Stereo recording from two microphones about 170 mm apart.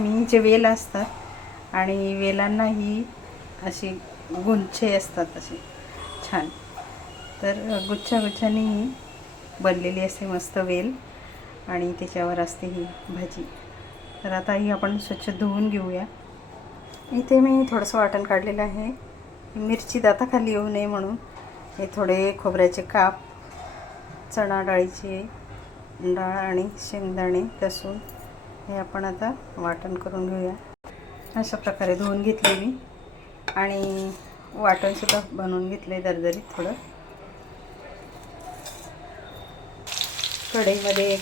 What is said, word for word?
जे वेल असतात आणि वेलांना ही अशी गुंछे असतात असे छान, तर गुच्छा गुच्छांनी ही बनलेली असते मस्त वेल आणि त्याच्यावर असते ही भाजी. तर आता ही आपण स्वच्छ धुवून घेऊया. इथे मी थोडंसं वाटण काढलेलं आहे, मिरची दाताखाली येऊ नये म्हणून. हे थोडे खोबऱ्याचे काप, चणा डाळीचे डाळ आणि शेंगदाणे लसूण हे आपण आता वाटण करून घेऊया. अशा प्रकारे धुवून घेतले मी आणि वाटणसुद्धा बनवून घेतले दरदरीत. थोडं कढईमध्ये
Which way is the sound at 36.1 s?
20° left (ahead or behind).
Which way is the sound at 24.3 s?
15° left (ahead or behind).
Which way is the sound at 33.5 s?
15° left (ahead or behind).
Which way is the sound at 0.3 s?
15° left (ahead or behind).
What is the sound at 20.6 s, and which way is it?
Speech, 15° left (ahead or behind).